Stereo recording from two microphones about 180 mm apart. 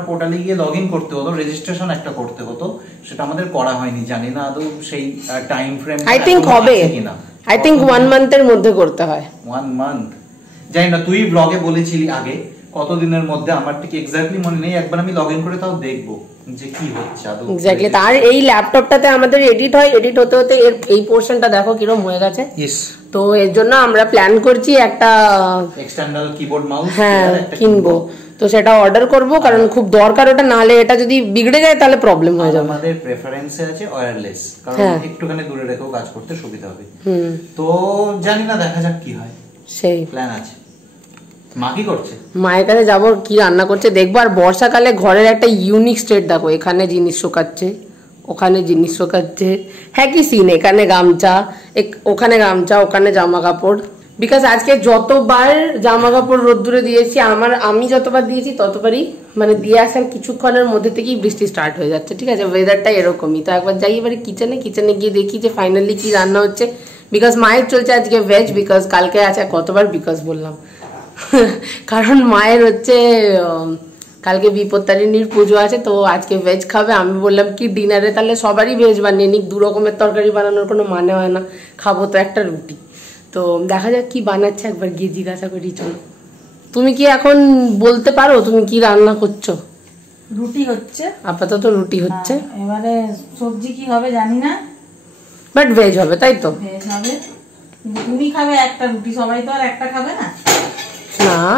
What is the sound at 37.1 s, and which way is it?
Speech, centre (ahead or behind).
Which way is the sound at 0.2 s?
10° right (ahead or behind).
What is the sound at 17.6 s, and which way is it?
A woman's voice, 5° left (ahead or behind).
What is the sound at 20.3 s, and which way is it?
Speech, 15° left (ahead or behind).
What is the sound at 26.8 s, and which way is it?
Speech, 5° left (ahead or behind).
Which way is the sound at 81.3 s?
5° right (ahead or behind).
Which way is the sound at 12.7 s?
5° right (ahead or behind).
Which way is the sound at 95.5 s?
10° left (ahead or behind).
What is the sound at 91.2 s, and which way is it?
Speech, 10° left (ahead or behind).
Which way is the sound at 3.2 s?
10° right (ahead or behind).